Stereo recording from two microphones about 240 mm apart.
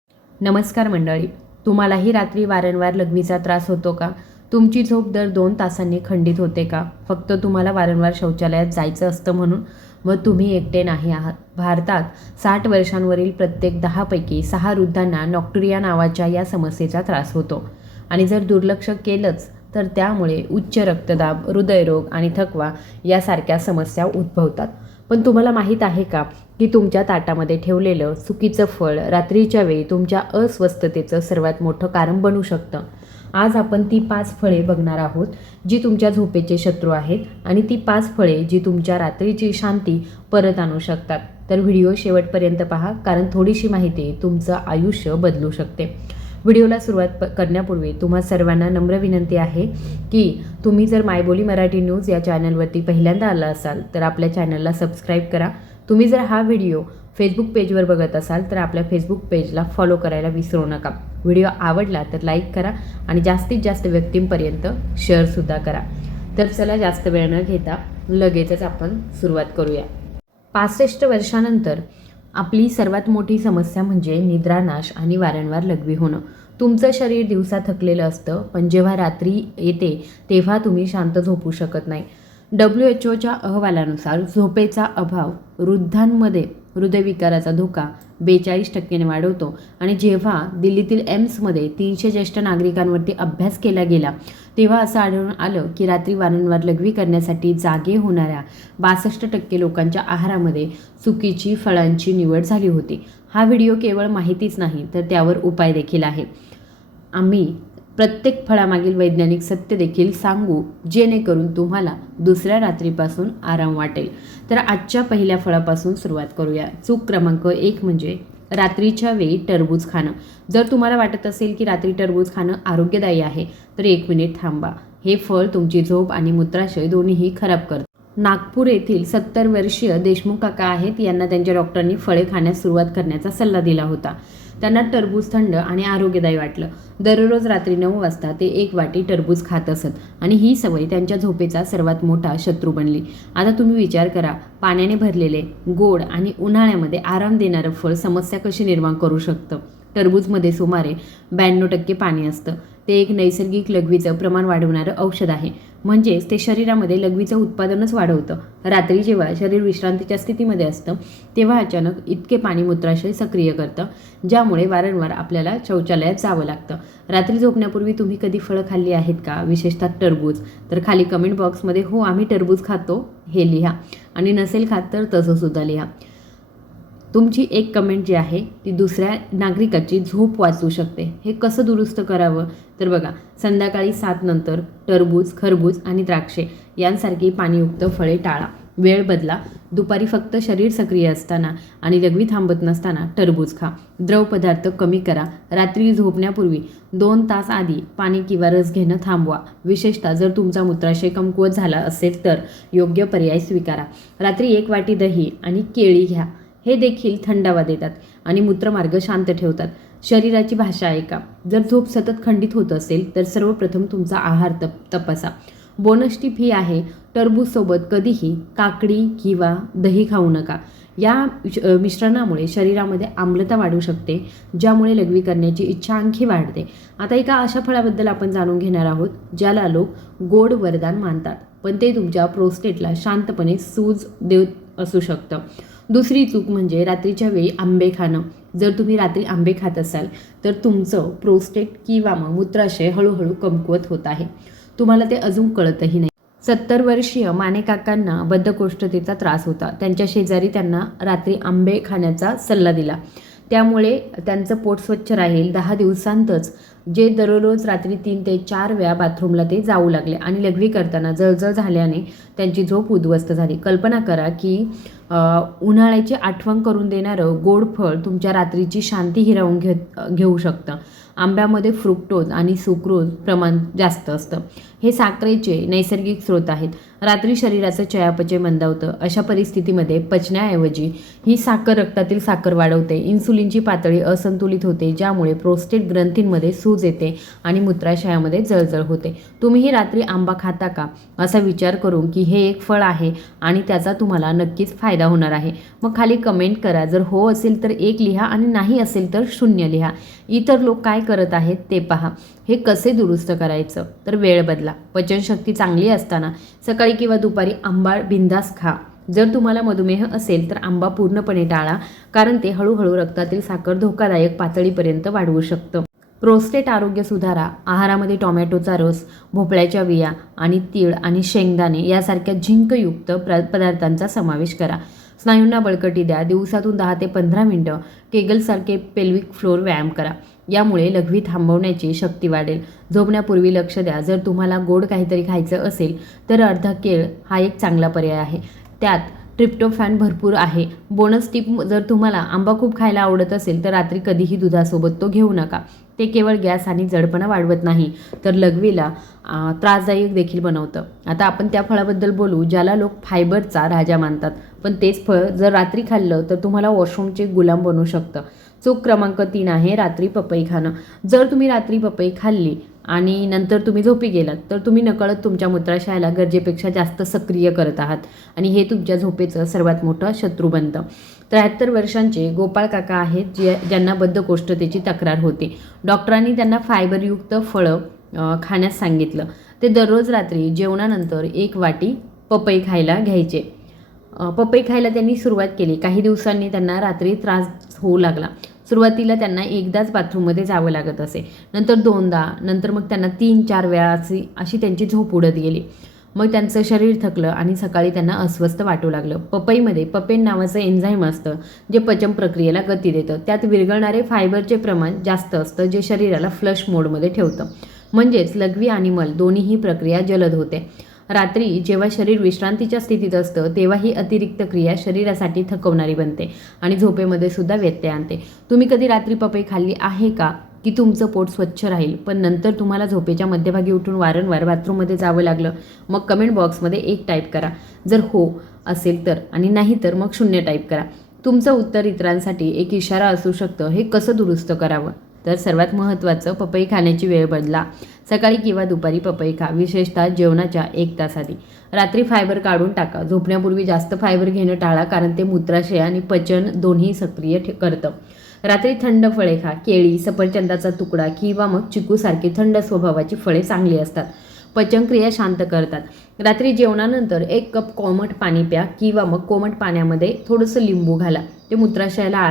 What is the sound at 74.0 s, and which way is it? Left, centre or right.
A woman's voice, centre.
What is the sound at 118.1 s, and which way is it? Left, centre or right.
A woman's voice, centre.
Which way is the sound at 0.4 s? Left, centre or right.
Centre.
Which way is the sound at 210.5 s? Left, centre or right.
Centre.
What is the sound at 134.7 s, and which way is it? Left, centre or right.
A woman's voice, centre.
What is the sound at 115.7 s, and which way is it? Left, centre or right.
A woman's voice, centre.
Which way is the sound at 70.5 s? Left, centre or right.
Centre.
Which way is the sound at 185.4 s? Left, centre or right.
Centre.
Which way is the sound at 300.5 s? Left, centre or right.
Centre.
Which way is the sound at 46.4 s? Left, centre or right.
Centre.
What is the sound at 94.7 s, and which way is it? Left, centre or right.
A woman's voice, centre.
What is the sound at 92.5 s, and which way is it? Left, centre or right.
A woman's voice, centre.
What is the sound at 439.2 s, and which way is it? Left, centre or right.
A woman's voice, centre.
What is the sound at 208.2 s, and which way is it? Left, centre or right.
A woman's voice, centre.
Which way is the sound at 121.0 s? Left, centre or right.
Right.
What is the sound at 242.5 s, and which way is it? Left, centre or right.
Speech, right.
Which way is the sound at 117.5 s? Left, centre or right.
Right.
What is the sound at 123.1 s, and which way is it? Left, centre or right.
A woman's voice, centre.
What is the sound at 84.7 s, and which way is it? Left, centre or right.
A woman's voice, centre.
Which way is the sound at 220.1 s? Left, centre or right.
Centre.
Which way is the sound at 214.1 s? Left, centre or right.
Centre.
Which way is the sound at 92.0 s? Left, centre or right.
Centre.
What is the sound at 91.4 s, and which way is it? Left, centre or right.
A woman's voice, centre.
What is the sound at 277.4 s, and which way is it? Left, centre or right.
A woman's voice, centre.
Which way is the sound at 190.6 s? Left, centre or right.
Centre.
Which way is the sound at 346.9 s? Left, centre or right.
Centre.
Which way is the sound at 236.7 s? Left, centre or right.
Centre.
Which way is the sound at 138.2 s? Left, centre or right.
Right.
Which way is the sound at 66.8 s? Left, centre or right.
Centre.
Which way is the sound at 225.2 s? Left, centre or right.
Centre.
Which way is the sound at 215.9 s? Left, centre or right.
Centre.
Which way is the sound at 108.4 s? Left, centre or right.
Centre.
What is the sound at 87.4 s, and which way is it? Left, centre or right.
A woman's voice, centre.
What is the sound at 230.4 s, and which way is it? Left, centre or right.
A woman's voice, centre.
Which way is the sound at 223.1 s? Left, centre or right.
Centre.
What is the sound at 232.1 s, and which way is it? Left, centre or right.
Speech, centre.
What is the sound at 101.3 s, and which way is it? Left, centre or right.
A woman's voice, centre.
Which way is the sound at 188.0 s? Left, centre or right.
Centre.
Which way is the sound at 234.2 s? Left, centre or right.
Centre.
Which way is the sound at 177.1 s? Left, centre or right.
Centre.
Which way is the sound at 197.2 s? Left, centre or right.
Centre.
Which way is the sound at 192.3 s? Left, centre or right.
Centre.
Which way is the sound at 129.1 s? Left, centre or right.
Centre.